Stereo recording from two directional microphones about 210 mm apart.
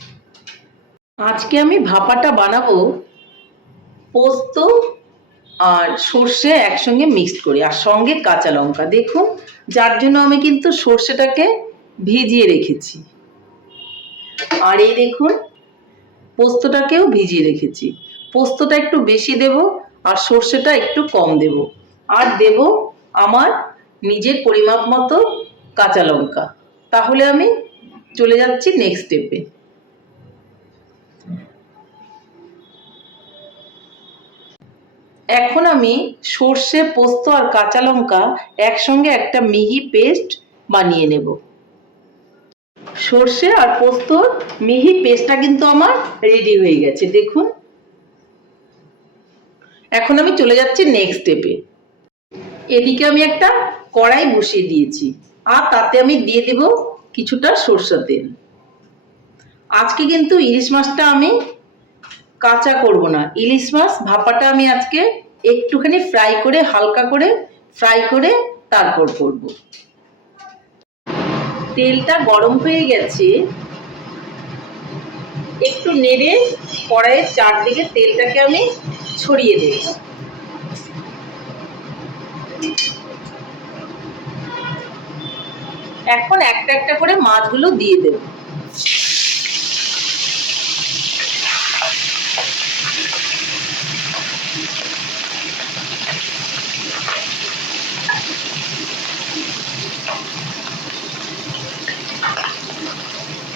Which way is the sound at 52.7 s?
50° right (ahead or behind).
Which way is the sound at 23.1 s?
50° right (ahead or behind).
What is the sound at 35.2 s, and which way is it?
A woman's voice, 50° right (ahead or behind).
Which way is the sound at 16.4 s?
50° right (ahead or behind).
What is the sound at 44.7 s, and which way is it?
A woman's voice, 40° right (ahead or behind).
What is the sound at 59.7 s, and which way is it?
A woman's voice, 50° right (ahead or behind).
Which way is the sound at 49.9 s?
45° right (ahead or behind).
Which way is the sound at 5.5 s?
45° right (ahead or behind).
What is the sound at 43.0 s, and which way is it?
A woman's voice, 50° right (ahead or behind).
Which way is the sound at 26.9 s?
45° right (ahead or behind).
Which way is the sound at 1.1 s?
45° right (ahead or behind).